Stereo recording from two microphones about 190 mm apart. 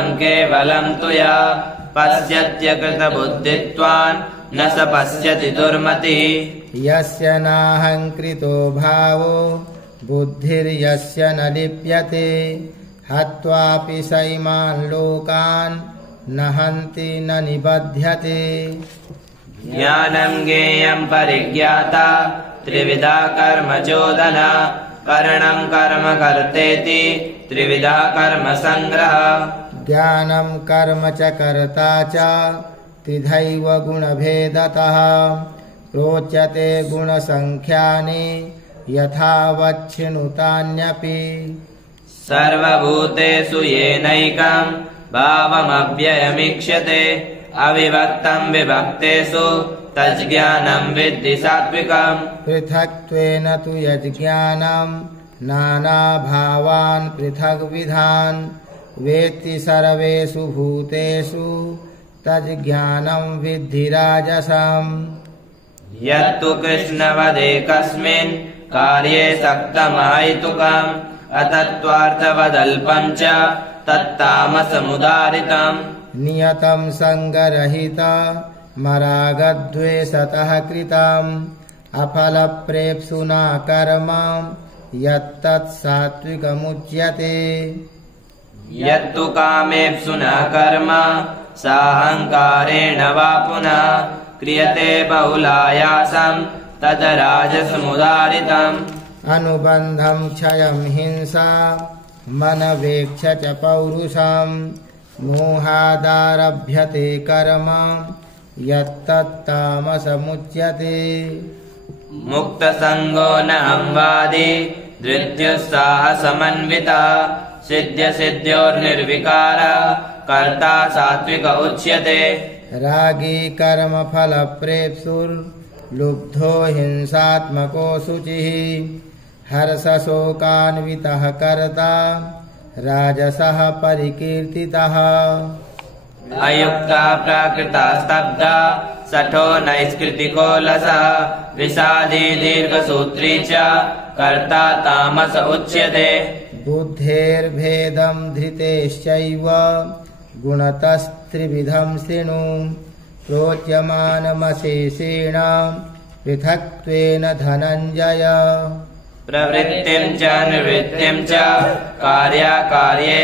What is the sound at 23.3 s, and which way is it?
Mantra, centre (ahead or behind).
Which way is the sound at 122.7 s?
55° left (ahead or behind).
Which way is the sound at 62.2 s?
55° left (ahead or behind).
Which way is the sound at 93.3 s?
Centre (ahead or behind).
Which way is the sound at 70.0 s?
Centre (ahead or behind).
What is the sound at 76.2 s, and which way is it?
Mantra, 55° left (ahead or behind).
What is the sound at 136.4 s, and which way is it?
Mantra, centre (ahead or behind).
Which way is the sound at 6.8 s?
55° left (ahead or behind).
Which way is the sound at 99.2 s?
55° left (ahead or behind).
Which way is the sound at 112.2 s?
Centre (ahead or behind).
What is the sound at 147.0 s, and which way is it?
Mantra, 55° left (ahead or behind).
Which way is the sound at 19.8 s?
Centre (ahead or behind).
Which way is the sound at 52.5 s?
55° left (ahead or behind).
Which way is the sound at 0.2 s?
Centre (ahead or behind).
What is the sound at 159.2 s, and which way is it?
Mantra, centre (ahead or behind).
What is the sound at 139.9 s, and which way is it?
Mantra, centre (ahead or behind).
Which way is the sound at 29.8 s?
55° left (ahead or behind).